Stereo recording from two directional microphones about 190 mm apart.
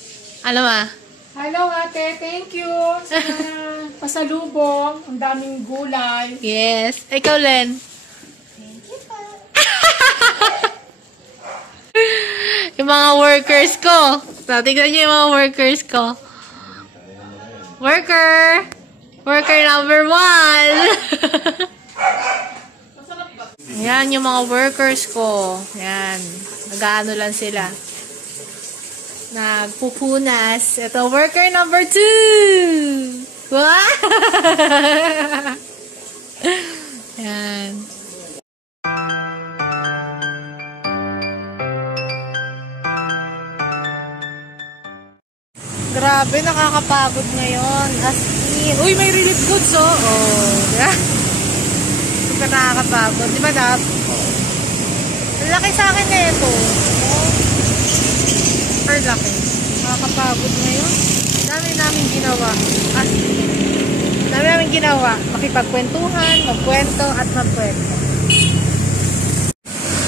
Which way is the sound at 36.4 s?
Centre (ahead or behind).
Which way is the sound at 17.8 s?
10° left (ahead or behind).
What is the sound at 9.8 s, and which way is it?
Snicker, 5° left (ahead or behind).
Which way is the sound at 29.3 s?
20° right (ahead or behind).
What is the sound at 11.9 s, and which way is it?
A woman's voice, 10° left (ahead or behind).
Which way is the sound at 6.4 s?
10° left (ahead or behind).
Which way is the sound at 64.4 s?
10° left (ahead or behind).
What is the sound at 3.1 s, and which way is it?
A woman's voice, 5° left (ahead or behind).